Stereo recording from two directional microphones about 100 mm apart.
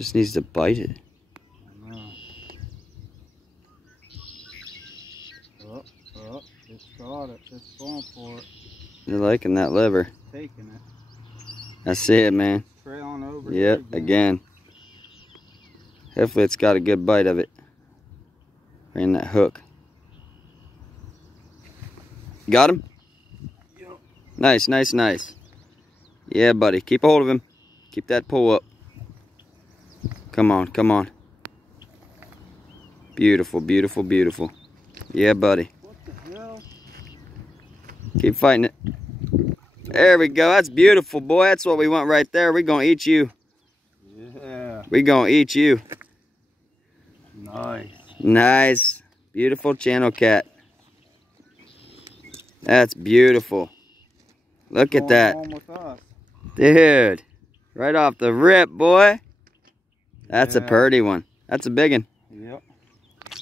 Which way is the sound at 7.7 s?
5° left (ahead or behind).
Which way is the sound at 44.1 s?
10° left (ahead or behind).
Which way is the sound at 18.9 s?
10° left (ahead or behind).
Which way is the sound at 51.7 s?
75° left (ahead or behind).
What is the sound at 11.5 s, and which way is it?
Bird, 10° left (ahead or behind).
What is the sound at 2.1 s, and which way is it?
Fire alarm, 55° left (ahead or behind).